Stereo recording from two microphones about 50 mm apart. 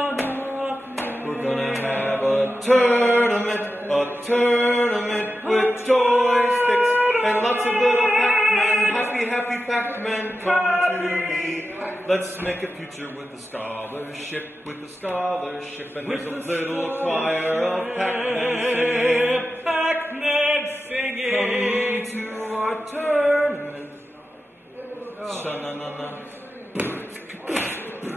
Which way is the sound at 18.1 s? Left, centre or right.
Right.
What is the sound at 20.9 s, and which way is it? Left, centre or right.
Chant, right.